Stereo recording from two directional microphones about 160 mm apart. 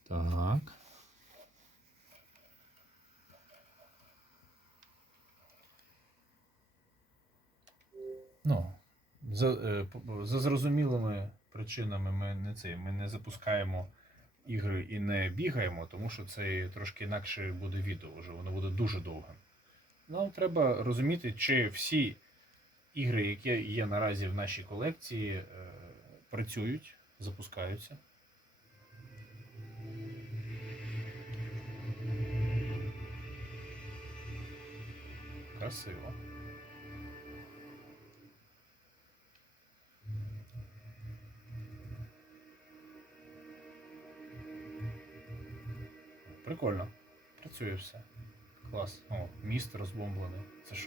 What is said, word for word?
Так. Ну, за, за зрозумілими причинами ми не це, ми не запускаємо ігри і не бігаємо, тому що це трошки інакше буде відео, вже воно буде дуже довгим. Нам треба розуміти, чи всі ігри, які є наразі в нашій колекції, працюють, запускаються. Красиво. Прикольно. Працює все. Клас. О, міст розбомблений. Це що?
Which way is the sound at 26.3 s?
75° right (ahead or behind).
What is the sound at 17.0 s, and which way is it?
Speech, 65° right (ahead or behind).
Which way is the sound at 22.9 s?
75° right (ahead or behind).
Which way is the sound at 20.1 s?
65° right (ahead or behind).